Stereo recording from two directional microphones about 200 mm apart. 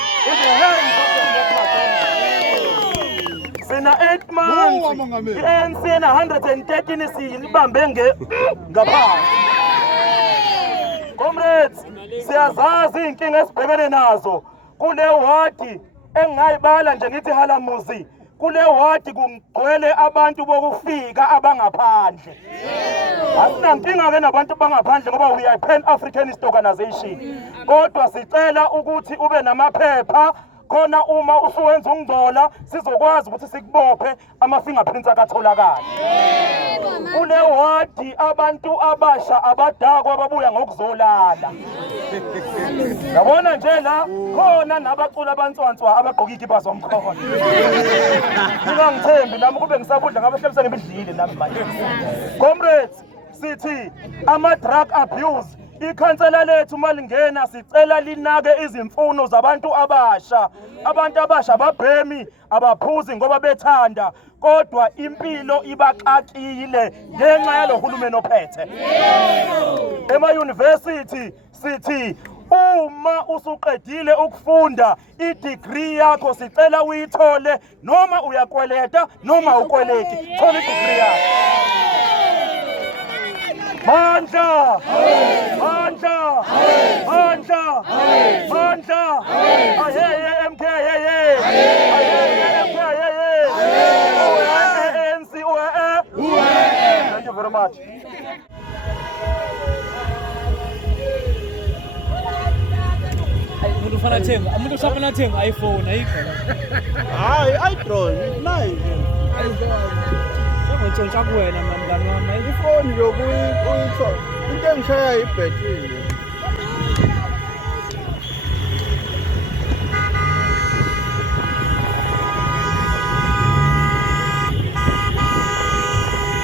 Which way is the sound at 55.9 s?
5° left (ahead or behind).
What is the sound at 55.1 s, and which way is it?
Chopping, 25° left (ahead or behind).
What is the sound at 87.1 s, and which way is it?
Battle cry, 5° left (ahead or behind).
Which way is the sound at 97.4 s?
25° left (ahead or behind).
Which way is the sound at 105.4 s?
40° right (ahead or behind).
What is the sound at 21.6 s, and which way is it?
A man's voice, 35° left (ahead or behind).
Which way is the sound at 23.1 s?
40° left (ahead or behind).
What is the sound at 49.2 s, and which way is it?
Speech, 45° left (ahead or behind).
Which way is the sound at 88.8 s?
5° left (ahead or behind).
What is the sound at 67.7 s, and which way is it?
Speech, 30° left (ahead or behind).